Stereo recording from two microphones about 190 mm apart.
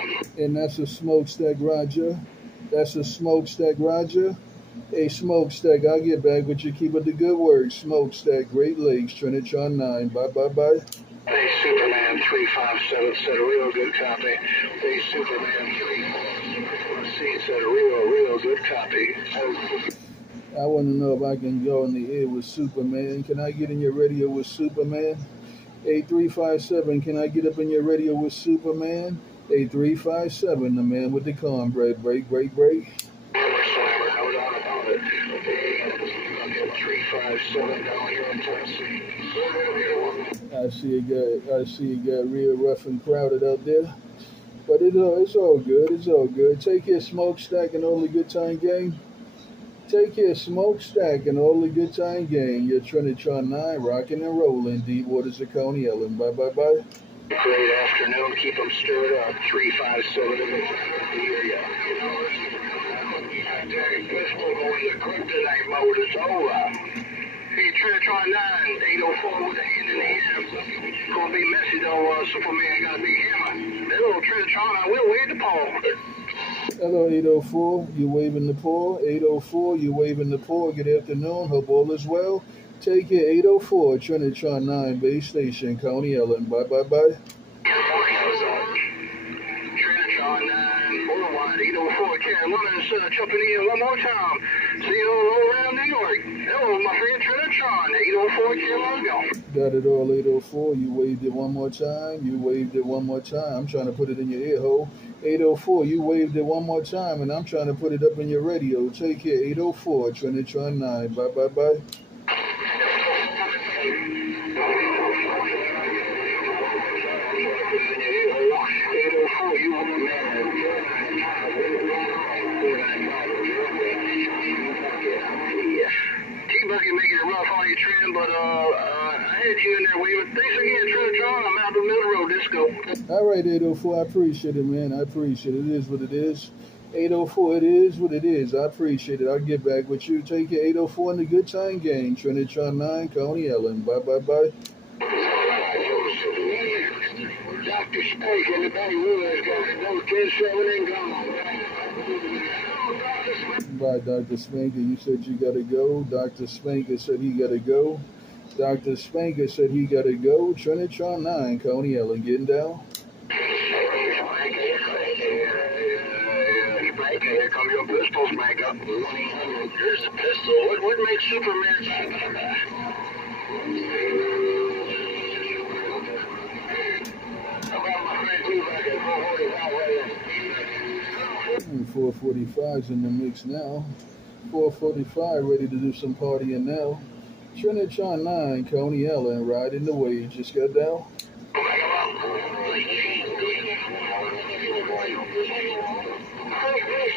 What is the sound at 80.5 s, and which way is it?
Speech, 5° left (ahead or behind).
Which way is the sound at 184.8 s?
Centre (ahead or behind).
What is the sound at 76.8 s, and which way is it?
Speech, 5° left (ahead or behind).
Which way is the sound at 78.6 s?
Centre (ahead or behind).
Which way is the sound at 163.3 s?
50° left (ahead or behind).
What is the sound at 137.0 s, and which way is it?
Speech, 5° left (ahead or behind).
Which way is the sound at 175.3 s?
50° left (ahead or behind).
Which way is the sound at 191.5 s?
50° left (ahead or behind).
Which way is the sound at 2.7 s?
Centre (ahead or behind).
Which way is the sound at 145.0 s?
50° left (ahead or behind).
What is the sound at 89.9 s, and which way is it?
Radio, 50° left (ahead or behind).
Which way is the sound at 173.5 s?
50° left (ahead or behind).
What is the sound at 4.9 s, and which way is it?
A man's voice, 5° left (ahead or behind).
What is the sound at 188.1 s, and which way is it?
Speech, centre (ahead or behind).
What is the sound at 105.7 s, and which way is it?
Speech, centre (ahead or behind).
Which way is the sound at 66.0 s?
50° left (ahead or behind).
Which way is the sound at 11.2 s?
50° left (ahead or behind).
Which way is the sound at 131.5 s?
45° left (ahead or behind).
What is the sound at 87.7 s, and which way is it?
Radio, 50° left (ahead or behind).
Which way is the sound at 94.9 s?
50° left (ahead or behind).